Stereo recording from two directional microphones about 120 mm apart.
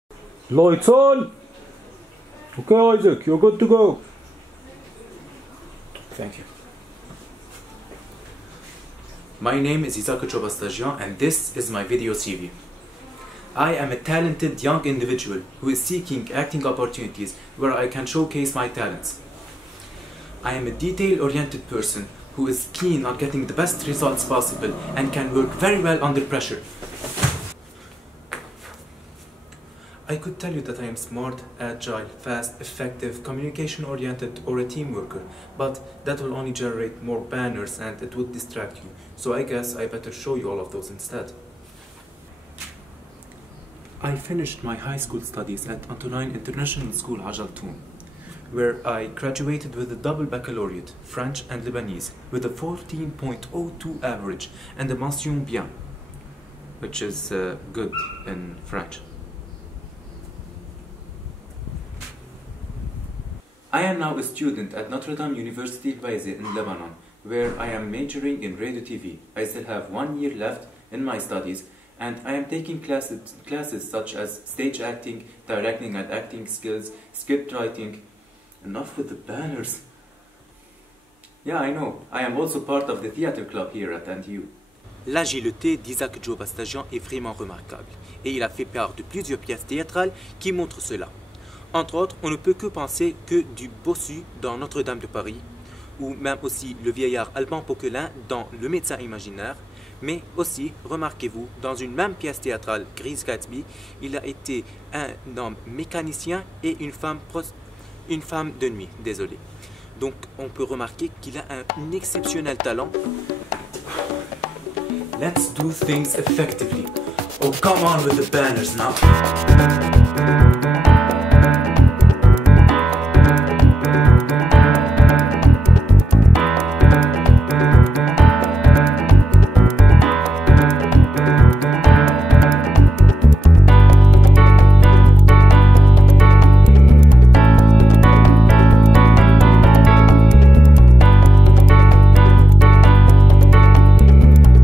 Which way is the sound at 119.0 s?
5° left (ahead or behind).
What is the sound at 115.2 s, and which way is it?
Speech, centre (ahead or behind).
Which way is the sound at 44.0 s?
20° right (ahead or behind).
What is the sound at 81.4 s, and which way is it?
A man's voice, 10° right (ahead or behind).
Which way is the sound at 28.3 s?
Centre (ahead or behind).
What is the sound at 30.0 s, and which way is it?
Speech, centre (ahead or behind).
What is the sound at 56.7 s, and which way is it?
Speech, 5° left (ahead or behind).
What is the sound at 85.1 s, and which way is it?
Speech, centre (ahead or behind).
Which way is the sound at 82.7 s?
10° right (ahead or behind).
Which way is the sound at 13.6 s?
Centre (ahead or behind).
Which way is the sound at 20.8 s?
Centre (ahead or behind).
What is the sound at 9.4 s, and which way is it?
Speech, centre (ahead or behind).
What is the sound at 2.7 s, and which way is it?
Speech, 25° right (ahead or behind).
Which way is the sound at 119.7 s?
Centre (ahead or behind).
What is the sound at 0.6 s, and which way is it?
Speech, 25° right (ahead or behind).